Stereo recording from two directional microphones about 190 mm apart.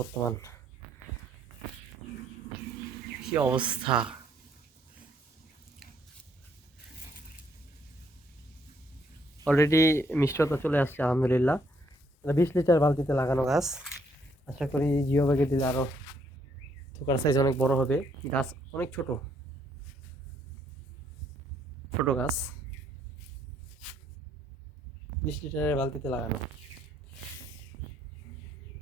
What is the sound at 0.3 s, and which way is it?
Speech, 15° left (ahead or behind).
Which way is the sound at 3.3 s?
5° right (ahead or behind).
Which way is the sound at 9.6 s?
15° left (ahead or behind).